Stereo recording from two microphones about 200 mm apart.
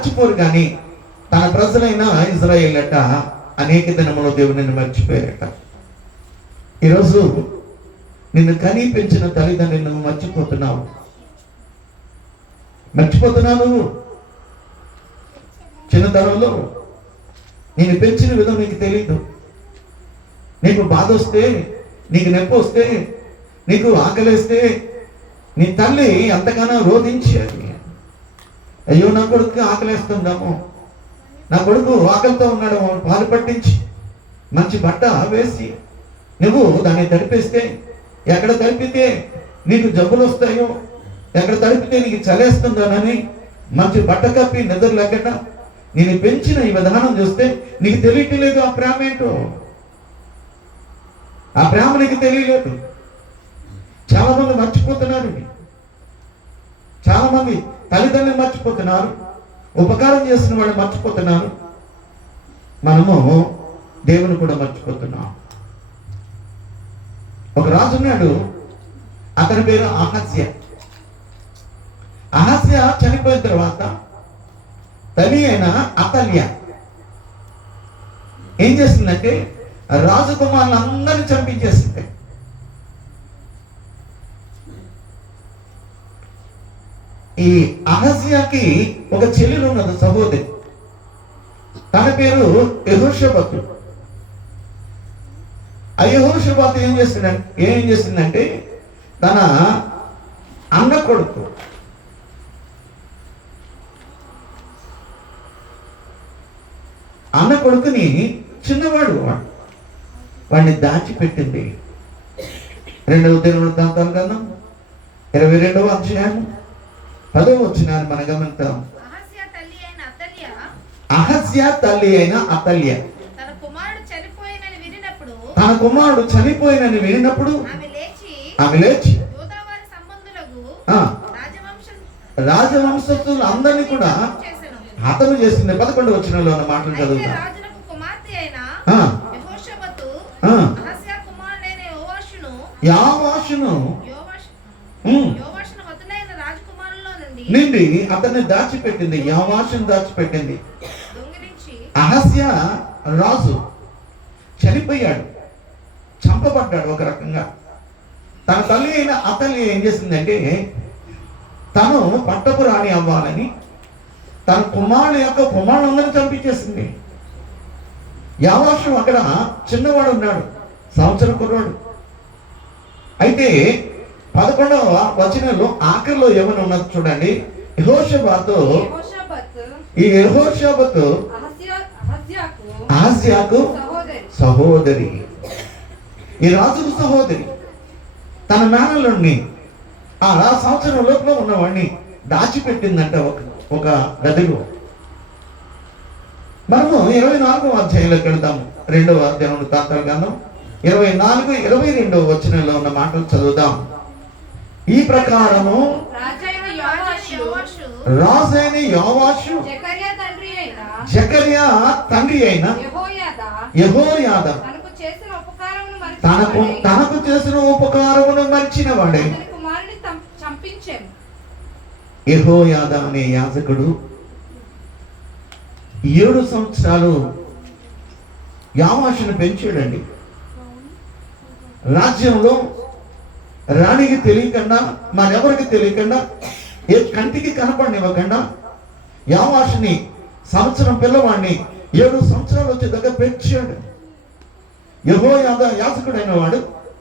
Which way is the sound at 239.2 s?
50° left (ahead or behind).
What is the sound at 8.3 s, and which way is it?
A man's voice, 50° left (ahead or behind).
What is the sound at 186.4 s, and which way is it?
A man's voice, 55° left (ahead or behind).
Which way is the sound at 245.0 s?
50° left (ahead or behind).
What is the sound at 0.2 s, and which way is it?
A man's voice, 55° left (ahead or behind).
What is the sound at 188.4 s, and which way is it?
A man's voice, 50° left (ahead or behind).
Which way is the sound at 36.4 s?
50° left (ahead or behind).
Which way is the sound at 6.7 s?
50° left (ahead or behind).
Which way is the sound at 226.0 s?
50° left (ahead or behind).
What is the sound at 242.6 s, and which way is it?
A man's voice, 50° left (ahead or behind).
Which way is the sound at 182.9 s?
50° left (ahead or behind).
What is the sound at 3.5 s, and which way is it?
A man's voice, 50° left (ahead or behind).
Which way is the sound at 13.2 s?
50° left (ahead or behind).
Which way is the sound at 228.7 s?
50° left (ahead or behind).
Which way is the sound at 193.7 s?
50° left (ahead or behind).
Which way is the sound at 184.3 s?
50° left (ahead or behind).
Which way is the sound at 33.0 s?
50° left (ahead or behind).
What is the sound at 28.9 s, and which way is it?
A man's voice, 50° left (ahead or behind).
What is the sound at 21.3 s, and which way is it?
A man's voice, 55° left (ahead or behind).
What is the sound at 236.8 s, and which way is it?
A man's voice, 50° left (ahead or behind).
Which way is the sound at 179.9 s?
50° left (ahead or behind).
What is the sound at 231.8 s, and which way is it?
A man's voice, 50° left (ahead or behind).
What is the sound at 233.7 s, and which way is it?
A man's voice, 50° left (ahead or behind).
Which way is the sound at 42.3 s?
50° left (ahead or behind).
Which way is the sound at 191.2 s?
55° left (ahead or behind).